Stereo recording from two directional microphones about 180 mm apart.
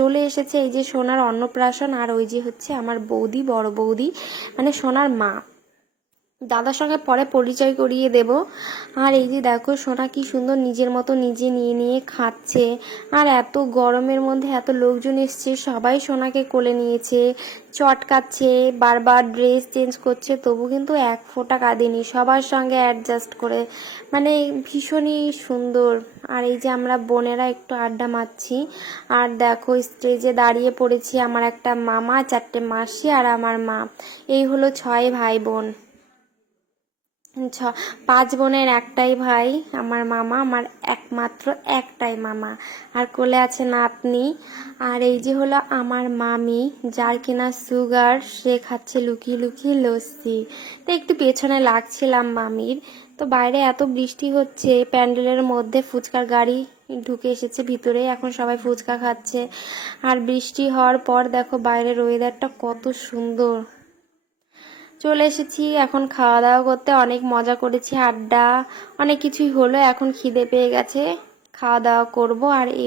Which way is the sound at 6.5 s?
25° right (ahead or behind).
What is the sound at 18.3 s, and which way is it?
Speech, 25° right (ahead or behind).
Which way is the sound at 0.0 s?
20° right (ahead or behind).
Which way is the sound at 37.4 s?
20° right (ahead or behind).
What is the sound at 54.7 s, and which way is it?
Speech, 25° right (ahead or behind).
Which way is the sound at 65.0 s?
25° right (ahead or behind).